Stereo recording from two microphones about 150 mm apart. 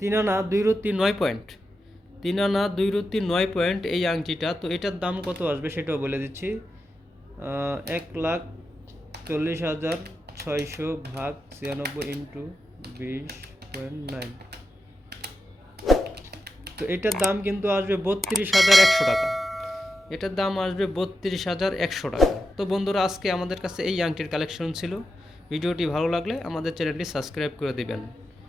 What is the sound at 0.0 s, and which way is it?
Speech, 15° right (ahead or behind).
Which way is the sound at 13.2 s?
90° right.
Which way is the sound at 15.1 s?
90° right.